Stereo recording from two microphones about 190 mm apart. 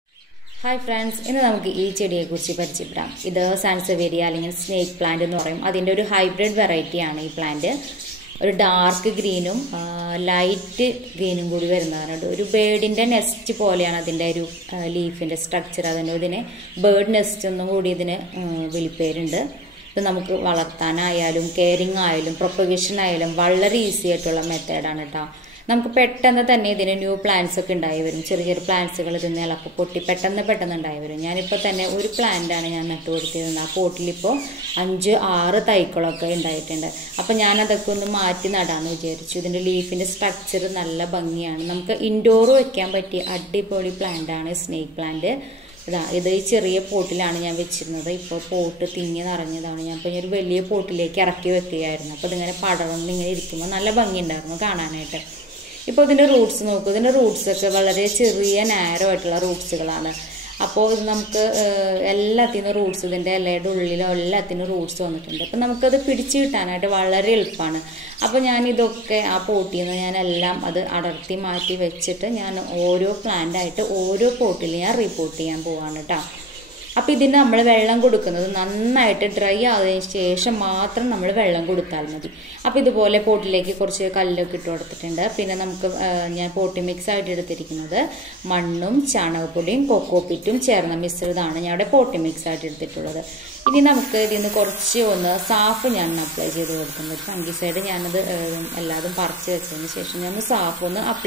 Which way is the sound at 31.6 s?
40° right (ahead or behind).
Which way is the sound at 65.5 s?
35° right (ahead or behind).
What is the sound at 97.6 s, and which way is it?
Speech, 40° right (ahead or behind).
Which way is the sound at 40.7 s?
35° right (ahead or behind).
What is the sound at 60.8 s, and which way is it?
Speech, 40° right (ahead or behind).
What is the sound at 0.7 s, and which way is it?
A woman's voice, 40° right (ahead or behind).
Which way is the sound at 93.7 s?
45° right (ahead or behind).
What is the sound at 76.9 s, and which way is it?
Speech, 40° right (ahead or behind).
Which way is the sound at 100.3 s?
35° right (ahead or behind).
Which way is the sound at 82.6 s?
35° right (ahead or behind).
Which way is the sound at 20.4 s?
40° right (ahead or behind).